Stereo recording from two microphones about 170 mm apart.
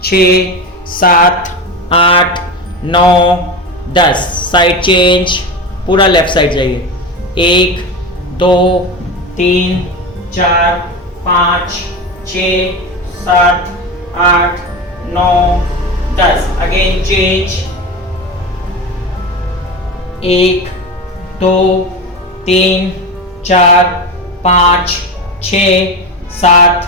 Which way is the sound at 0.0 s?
65° left (ahead or behind).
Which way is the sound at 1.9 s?
30° left (ahead or behind).